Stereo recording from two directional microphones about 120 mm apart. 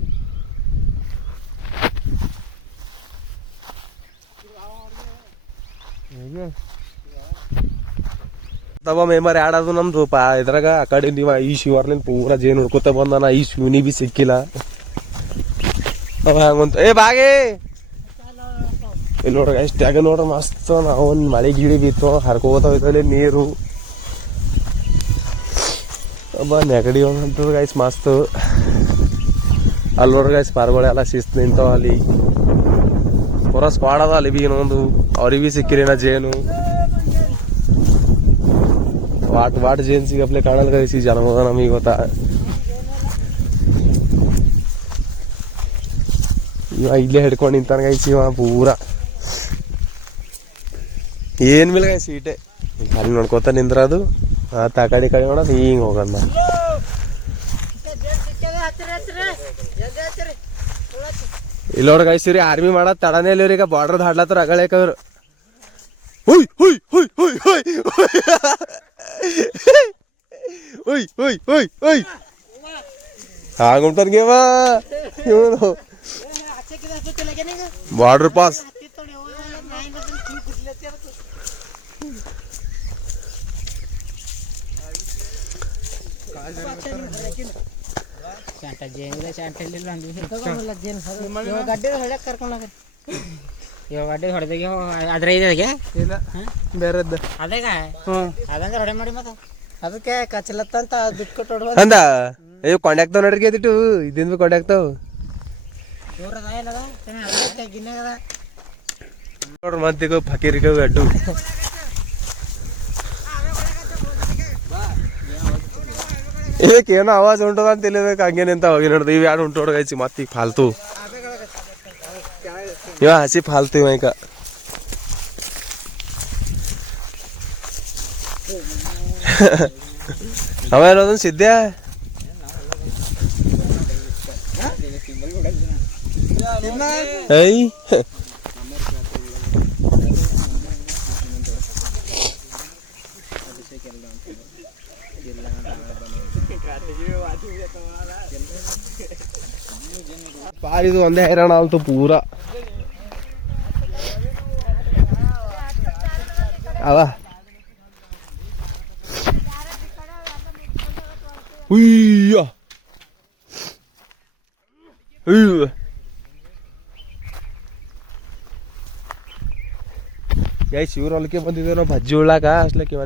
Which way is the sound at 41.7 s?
25° right (ahead or behind).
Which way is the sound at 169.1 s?
25° left (ahead or behind).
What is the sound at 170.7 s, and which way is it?
Speech, 10° right (ahead or behind).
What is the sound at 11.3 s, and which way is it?
Speech, 75° right (ahead or behind).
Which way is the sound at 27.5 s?
25° right (ahead or behind).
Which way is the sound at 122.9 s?
10° right (ahead or behind).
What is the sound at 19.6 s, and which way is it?
Speech, 45° right (ahead or behind).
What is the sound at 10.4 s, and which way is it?
Speech, 45° right (ahead or behind).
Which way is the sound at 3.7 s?
40° right (ahead or behind).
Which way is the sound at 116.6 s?
40° right (ahead or behind).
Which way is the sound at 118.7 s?
20° right (ahead or behind).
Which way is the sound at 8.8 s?
15° right (ahead or behind).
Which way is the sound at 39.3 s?
40° right (ahead or behind).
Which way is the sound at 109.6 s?
15° right (ahead or behind).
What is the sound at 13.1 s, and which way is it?
Speech, 40° right (ahead or behind).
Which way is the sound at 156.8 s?
45° left (ahead or behind).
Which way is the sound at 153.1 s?
Centre (ahead or behind).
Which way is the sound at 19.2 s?
60° right (ahead or behind).